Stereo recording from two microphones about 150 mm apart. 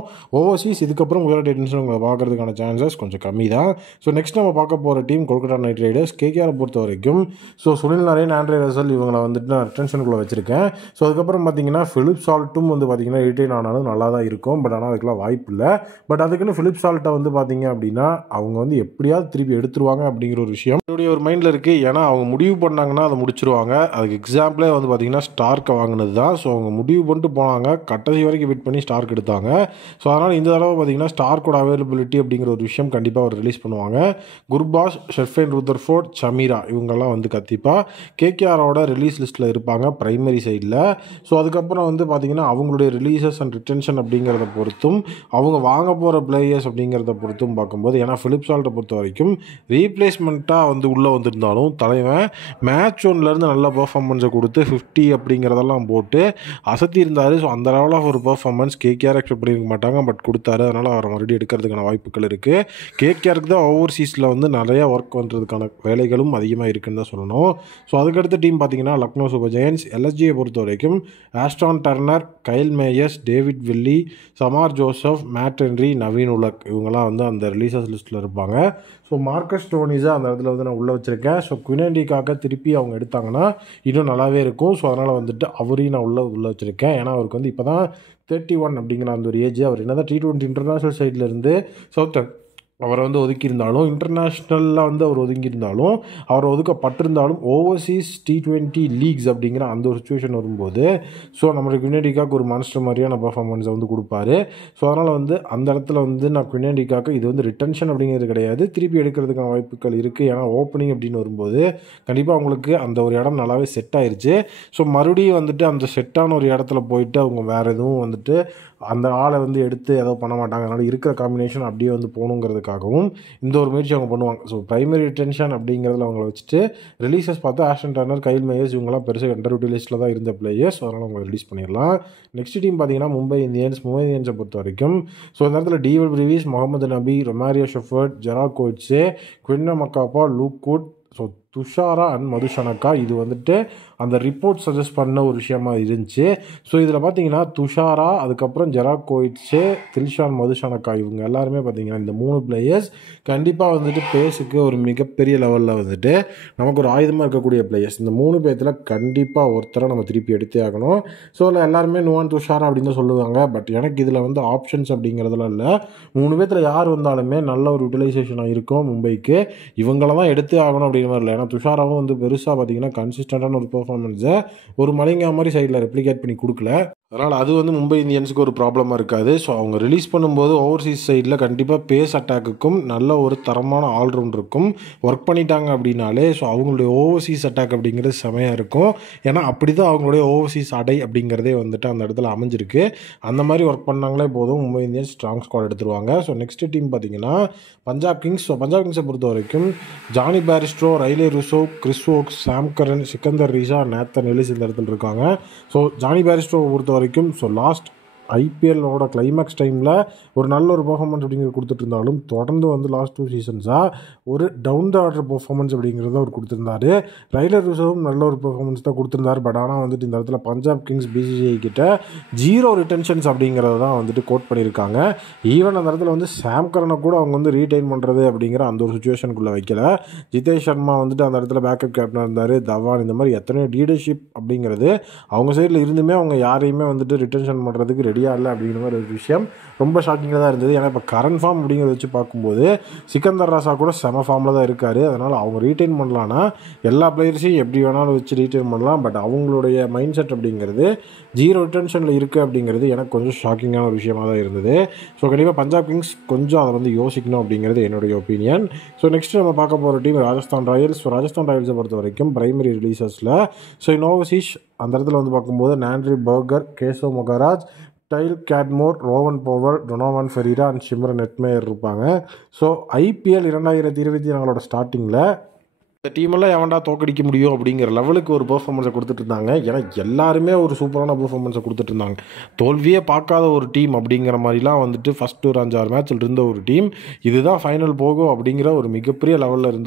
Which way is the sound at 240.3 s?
30° right (ahead or behind).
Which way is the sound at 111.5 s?
35° right (ahead or behind).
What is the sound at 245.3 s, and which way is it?
Speech, 40° right (ahead or behind).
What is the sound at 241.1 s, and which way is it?
Speech, 50° right (ahead or behind).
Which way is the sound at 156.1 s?
75° right (ahead or behind).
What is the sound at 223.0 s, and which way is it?
Speech, 40° right (ahead or behind).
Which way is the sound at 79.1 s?
15° right (ahead or behind).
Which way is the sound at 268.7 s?
20° right (ahead or behind).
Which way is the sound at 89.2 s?
30° right (ahead or behind).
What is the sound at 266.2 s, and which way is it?
Speech, 25° right (ahead or behind).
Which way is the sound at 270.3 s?
25° right (ahead or behind).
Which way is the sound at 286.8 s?
40° right (ahead or behind).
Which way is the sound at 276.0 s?
50° right (ahead or behind).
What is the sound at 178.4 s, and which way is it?
Speech, 35° right (ahead or behind).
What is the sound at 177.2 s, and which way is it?
A man's voice, 45° right (ahead or behind).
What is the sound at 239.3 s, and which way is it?
Speech, centre (ahead or behind).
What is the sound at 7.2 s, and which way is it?
Speech, 25° right (ahead or behind).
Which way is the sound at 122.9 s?
20° right (ahead or behind).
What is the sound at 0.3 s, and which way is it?
Speech, 30° right (ahead or behind).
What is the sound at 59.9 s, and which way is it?
Speech, 65° right (ahead or behind).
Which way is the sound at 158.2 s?
50° right (ahead or behind).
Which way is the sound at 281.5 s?
45° right (ahead or behind).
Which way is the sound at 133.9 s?
25° right (ahead or behind).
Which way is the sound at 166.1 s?
20° right (ahead or behind).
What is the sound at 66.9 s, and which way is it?
Speech, 45° right (ahead or behind).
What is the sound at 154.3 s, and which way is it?
Speech, 50° right (ahead or behind).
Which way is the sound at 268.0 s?
30° right (ahead or behind).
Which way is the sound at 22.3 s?
35° right (ahead or behind).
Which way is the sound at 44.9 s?
30° right (ahead or behind).